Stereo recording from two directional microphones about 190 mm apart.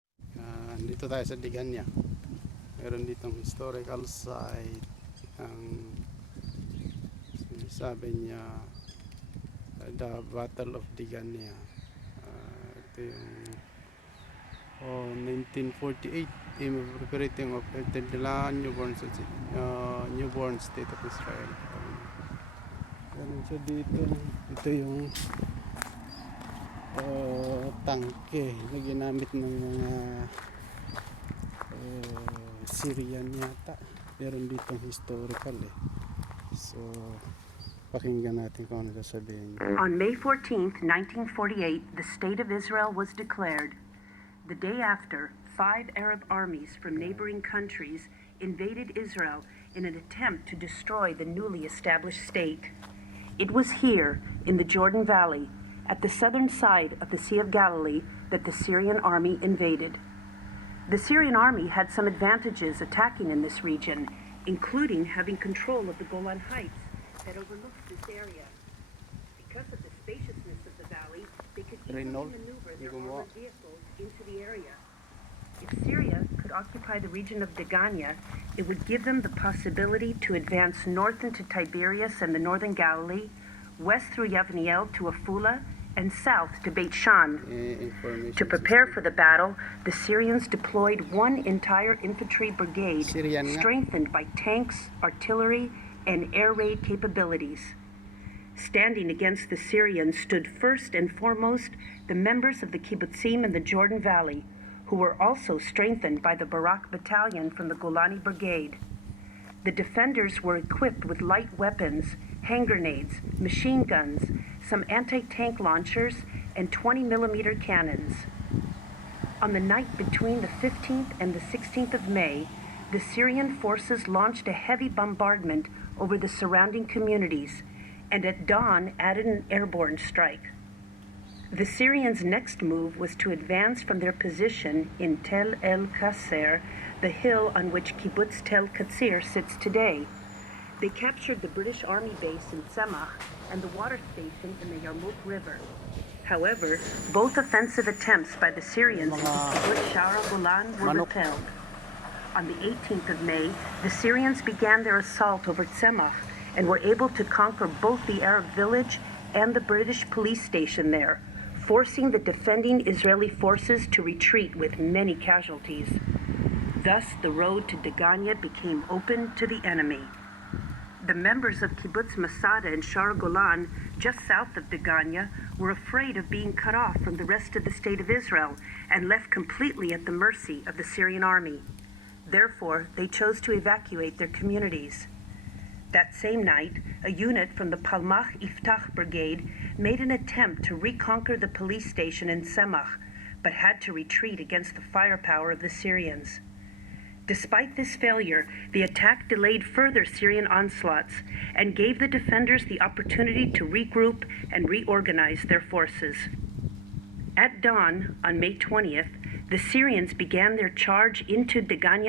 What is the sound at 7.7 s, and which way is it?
Speech, centre (ahead or behind).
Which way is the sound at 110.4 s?
30° right (ahead or behind).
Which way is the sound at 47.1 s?
55° right (ahead or behind).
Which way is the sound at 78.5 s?
65° right (ahead or behind).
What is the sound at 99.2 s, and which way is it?
Speech, 40° right (ahead or behind).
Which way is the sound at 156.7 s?
15° right (ahead or behind).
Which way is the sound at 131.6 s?
35° right (ahead or behind).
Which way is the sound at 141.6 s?
25° right (ahead or behind).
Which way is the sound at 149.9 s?
30° left (ahead or behind).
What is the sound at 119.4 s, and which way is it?
Speech, 35° right (ahead or behind).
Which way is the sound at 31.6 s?
15° left (ahead or behind).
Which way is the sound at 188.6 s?
30° right (ahead or behind).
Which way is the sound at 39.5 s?
Centre (ahead or behind).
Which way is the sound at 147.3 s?
10° right (ahead or behind).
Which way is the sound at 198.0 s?
55° right (ahead or behind).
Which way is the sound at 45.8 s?
55° right (ahead or behind).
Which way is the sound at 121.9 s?
40° right (ahead or behind).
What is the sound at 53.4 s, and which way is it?
A woman's voice, 25° right (ahead or behind).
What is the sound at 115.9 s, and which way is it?
Speech, 60° right (ahead or behind).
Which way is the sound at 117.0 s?
35° right (ahead or behind).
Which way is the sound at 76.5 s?
25° right (ahead or behind).